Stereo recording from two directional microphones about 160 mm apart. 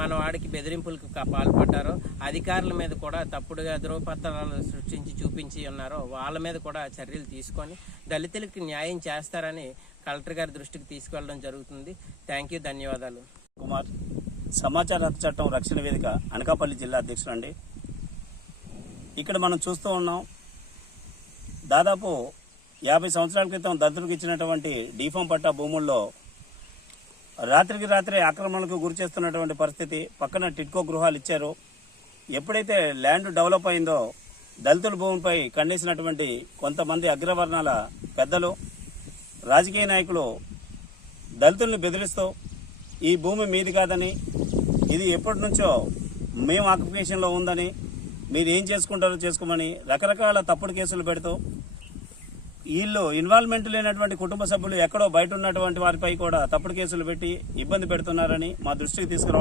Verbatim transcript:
మనవాడికి బెదిరింపులకు పాల్పడ్డారో, అధికారుల మీద కూడా తప్పుడుగా ధ్రువపత్రాలు సృష్టించి చూపించి ఉన్నారో వాళ్ళ మీద కూడా చర్యలు తీసుకొని దళితులకి న్యాయం చేస్తారని కలెక్టర్ గారి దృష్టికి తీసుకెళ్లడం జరుగుతుంది. థ్యాంక్ యూ, ధన్యవాదాలు. కుమార్, సమాచార హక్కు చట్టం రక్షణ వేదిక అనకాపల్లి జిల్లా అధ్యక్షుడు అండి. ఇక్కడ మనం చూస్తూ ఉన్నాం, దాదాపు యాభై సంవత్సరాల క్రితం దళితులకు ఇచ్చినటువంటి డీఫామ్ పట్టా భూముల్లో రాత్రికి రాత్రి ఆక్రమణలకు గురి చేస్తున్నటువంటి పరిస్థితి. పక్కన టిట్కో గృహాలు ఇచ్చారు. ఎప్పుడైతే ల్యాండ్ డెవలప్ అయిందో దళితుల భూమిపై ఖండించినటువంటి కొంతమంది అగ్రవర్ణాల పెద్దలు, రాజకీయ నాయకులు దళితుల్ని బెదిరిస్తూ ఈ భూమి మీది కాదని, ఇది ఎప్పటి నుంచో మేము ఆక్యుపేషన్లో ఉందని, మీరు ఏం చేసుకుంటారో చేసుకోమని రకరకాల తప్పుడు కేసులు పెడుతూ వీళ్ళు ఇన్వాల్వ్మెంట్ లేనటువంటి కుటుంబ సభ్యులు ఎక్కడో బయట ఉన్నటువంటి వారిపై కూడా తప్పుడు కేసులు పెట్టి ఇబ్బంది పెడుతున్నారని మా దృష్టికి తీసుకురావడం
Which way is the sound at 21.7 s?
30° right (ahead or behind).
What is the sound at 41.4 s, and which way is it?
A man's voice, 35° right (ahead or behind).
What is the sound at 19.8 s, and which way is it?
Speech, 25° right (ahead or behind).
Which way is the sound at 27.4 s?
25° right (ahead or behind).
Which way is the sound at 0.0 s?
5° right (ahead or behind).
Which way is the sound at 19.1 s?
25° right (ahead or behind).